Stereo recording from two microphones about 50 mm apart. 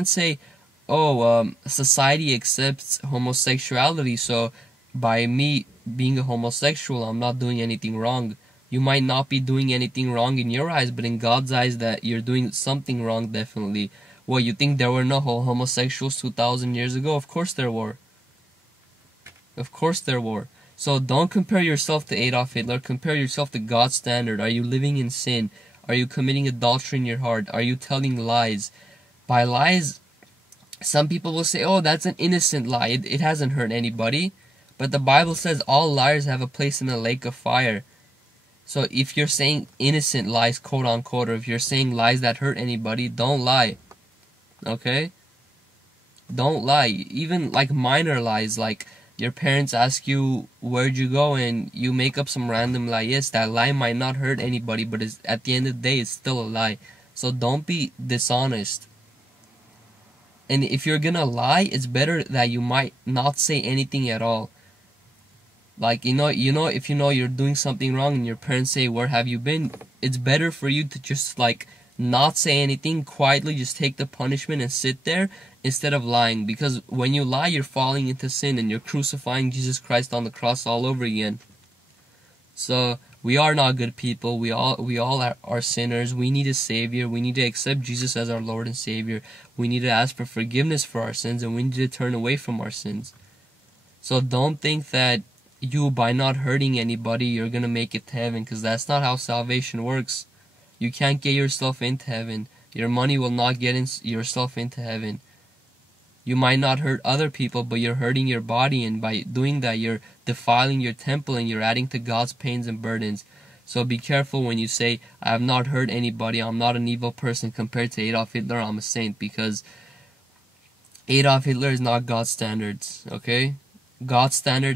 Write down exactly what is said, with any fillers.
say, oh, um, society accepts homosexuality, so by me being a homosexual, I'm not doing anything wrong. You might not be doing anything wrong in your eyes, but in God's eyes, that you're doing something wrong, definitely. What, you think there were no homosexuals two thousand years ago? Of course there were. Of course there were. So don't compare yourself to Adolf Hitler. Compare yourself to God's standard. Are you living in sin? Are you committing adultery in your heart? Are you telling lies? By lies, some people will say, oh, that's an innocent lie. It, it hasn't hurt anybody. But the Bible says all liars have a place in the lake of fire. So if you're saying innocent lies, quote unquote, or if you're saying lies that hurt anybody, don't lie. Okay? Don't lie. Even like minor lies, like your parents ask you, where'd you go? And you make up some random lie. Yes, that lie might not hurt anybody, but it's, at the end of the day, it's still a lie. So don't be dishonest. And if you're gonna lie, it's better that you might not say anything at all. Like, you know, you know, if you know you're doing something wrong and your parents say, where have you been? It's better for you to just, like, not say anything, quietly just take the punishment and sit there instead of lying. Because when you lie, you're falling into sin and you're crucifying Jesus Christ on the cross all over again. So, we are not good people. We all we all are, are sinners. We need a Savior. We need to accept Jesus as our Lord and Savior. We need to ask for forgiveness for our sins, and we need to turn away from our sins. So don't think that you, by not hurting anybody, you're going to make it to heaven, because that's not how salvation works. You can't get yourself into heaven. Your money will not get in yourself into heaven. You might not hurt other people, but you're hurting your body, and by doing that, you're defiling your temple, and you're adding to God's pains and burdens. So be careful when you say, I have not hurt anybody, I'm not an evil person compared to Adolf Hitler, I'm a saint, because Adolf Hitler is not God's standards, okay? God's standard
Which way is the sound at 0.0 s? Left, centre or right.
Centre.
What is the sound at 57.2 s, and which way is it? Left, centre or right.
Speech, centre.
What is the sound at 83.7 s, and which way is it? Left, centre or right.
Speech, centre.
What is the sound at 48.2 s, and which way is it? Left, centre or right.
Speech, centre.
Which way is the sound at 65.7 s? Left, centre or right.
Centre.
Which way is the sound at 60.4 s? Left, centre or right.
Centre.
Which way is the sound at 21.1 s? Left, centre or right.
Centre.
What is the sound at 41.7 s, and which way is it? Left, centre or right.
Speech, centre.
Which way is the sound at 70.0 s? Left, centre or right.
Centre.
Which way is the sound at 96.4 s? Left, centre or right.
Centre.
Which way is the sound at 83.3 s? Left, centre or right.
Centre.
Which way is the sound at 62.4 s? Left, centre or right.
Centre.